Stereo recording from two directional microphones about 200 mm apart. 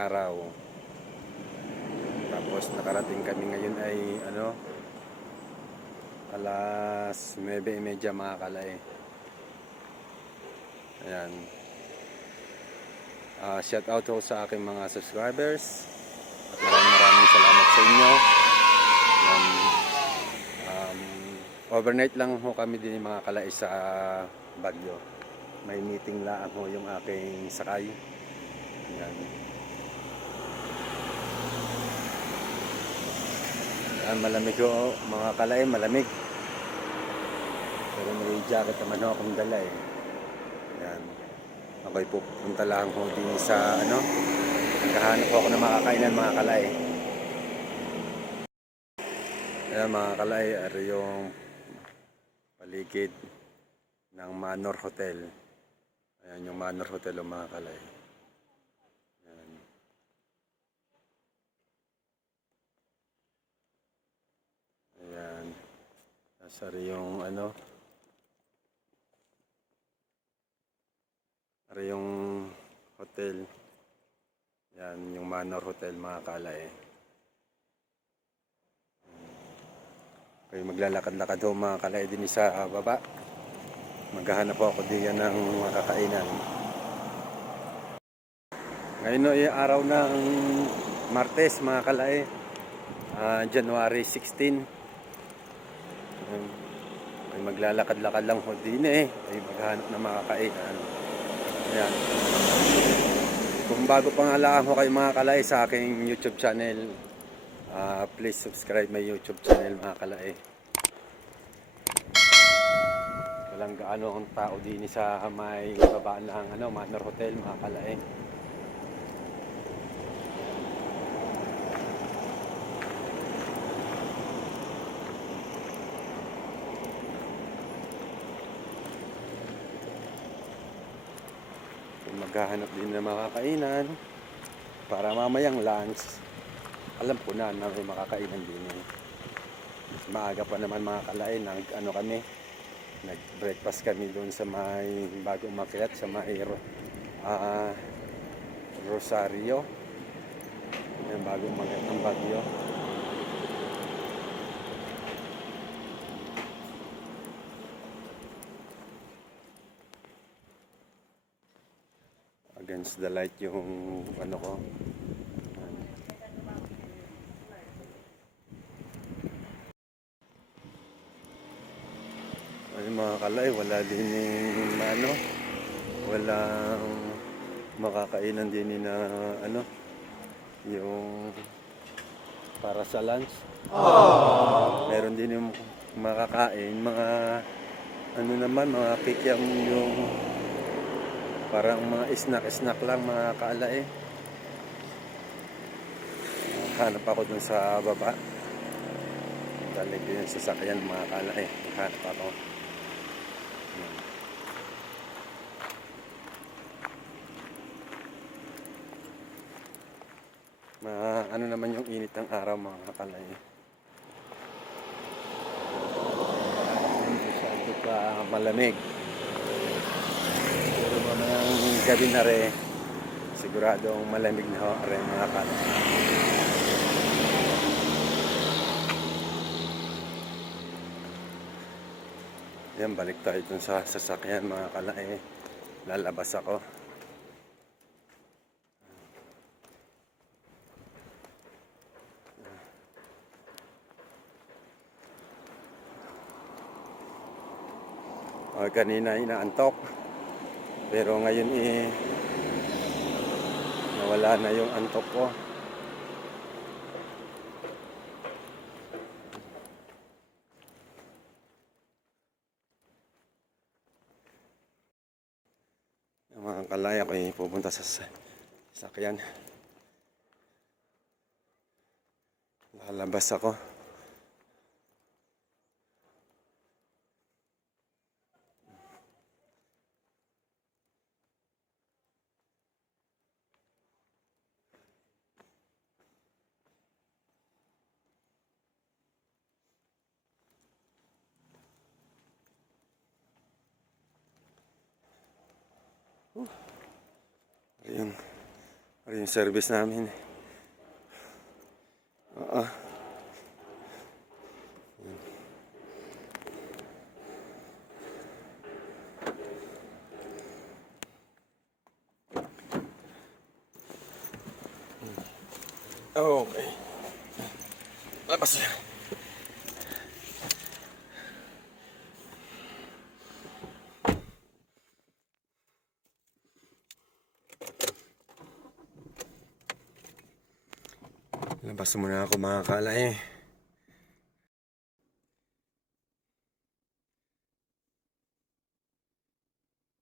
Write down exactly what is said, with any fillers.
araw. Tapos nakarating kami ngayon ay ano, alas nuwebe y media mga kalay. Ayan. Uh, shout out ho sa aking mga subscribers. At maraming maraming salamat sa inyo. Um, um, overnight lang ho kami din mga kalay sa Baguio. May meeting lang ho yung aking sakay. Ayan. Ayan, malamig ho mga kalay, malamig. Pero may jacket naman ho akong dala eh. Ayan. Ako'y pupunta lang ho din sa ano, naghahanap po ako ng makakainan mga kalay. Ayan mga kalay, ari yung paligid ng Manor Hotel. Ayan yung Manor Hotel o mga kalay. Ayan. Ayan. Ari yung ano, ari yung hotel. Yan, yung Manor Hotel mga kalay. Okay, maglalakad-lakad ho mga kalay din sa uh, baba. Maghahanap po ako diyan ng makakainan. Ngayon ay araw ng Martes mga kalay. Uh, January sixteen. Ay maglalakad-lakad lang ho din eh. Ay maghahanap ng makakainan. Ayan. Kung bago pa nga lang ako kayo mga kalay sa aking YouTube channel, uh, please subscribe my YouTube channel mga kalay. Walang gaano ang tao din sa may baba ng ano, Manor Hotel mga kalay. Maghahanap din ng makakainan para mamayang lunch. Alam ko na na may makakainan din eh. Maaga pa naman mga kalay, nag ano kami, nag breakfast kami doon sa may bago umakyat sa may uh, Rosario. Yung bago umakyat ng Baguio. Against the light yung ano ko. Ay mga kalay, wala din yung ano, walang makakainan din na ano, yung para sa lunch. Aww. Meron din yung makakain, mga ano naman, mga kikiam yung parang mga snack-snack lang mga kalay. Hanap ako dun sa baba. Talig din yung sasakyan mga kalay. Hanap ako. Ma ano naman yung init ng araw mga kalay. Masyado pa malamig. Pero mamayang gabi na rin, siguradong malamig na rin mga kalay. Yan, balik tayo dun sa sasakyan mga kalay. Lalabas ako. O, kanina inaantok. Pero ngayon eh nawala na yung antok ko. Mga kalay, ako ay pupunta sa sasakyan. Lalabas ako. Uh, yung, yung service namin. Oo. Uh, okay. Labas na. Labas muna ako mga kalay.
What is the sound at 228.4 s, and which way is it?
Vehicle, 10° right (ahead or behind).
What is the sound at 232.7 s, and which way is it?
Speech, 10° right (ahead or behind).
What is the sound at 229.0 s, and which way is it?
Vehicle, 25° right (ahead or behind).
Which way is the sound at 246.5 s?
25° left (ahead or behind).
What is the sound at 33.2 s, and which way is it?
Train, 45° right (ahead or behind).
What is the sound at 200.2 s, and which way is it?
Speech, 15° right (ahead or behind).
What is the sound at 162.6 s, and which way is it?
Speech, 10° right (ahead or behind).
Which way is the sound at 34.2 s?
10° right (ahead or behind).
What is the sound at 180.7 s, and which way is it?
Speech, 10° right (ahead or behind).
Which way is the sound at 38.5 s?
20° right (ahead or behind).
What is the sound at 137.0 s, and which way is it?
Speech, 10° right (ahead or behind).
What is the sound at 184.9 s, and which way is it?
Speech, 10° right (ahead or behind).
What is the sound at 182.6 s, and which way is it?
Speech, 25° right (ahead or behind).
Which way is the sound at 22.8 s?
5° right (ahead or behind).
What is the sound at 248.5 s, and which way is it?
Speech, 10° right (ahead or behind).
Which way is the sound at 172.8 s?
10° right (ahead or behind).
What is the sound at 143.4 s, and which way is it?
Speech, 15° right (ahead or behind).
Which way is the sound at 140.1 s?
15° right (ahead or behind).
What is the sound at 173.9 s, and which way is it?
Vehicle, 45° right (ahead or behind).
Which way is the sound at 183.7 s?
Centre (ahead or behind).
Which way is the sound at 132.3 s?
10° right (ahead or behind).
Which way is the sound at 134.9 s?
10° right (ahead or behind).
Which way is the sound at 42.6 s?
10° right (ahead or behind).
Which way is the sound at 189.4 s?
50° right (ahead or behind).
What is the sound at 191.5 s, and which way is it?
Speech, 10° right (ahead or behind).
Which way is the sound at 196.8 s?
15° right (ahead or behind).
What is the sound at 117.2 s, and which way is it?
Speech, 5° right (ahead or behind).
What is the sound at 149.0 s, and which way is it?
Speech, 15° right (ahead or behind).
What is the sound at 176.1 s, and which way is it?
Speech, 15° right (ahead or behind).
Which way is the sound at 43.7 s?
45° right (ahead or behind).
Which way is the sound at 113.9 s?
Centre (ahead or behind).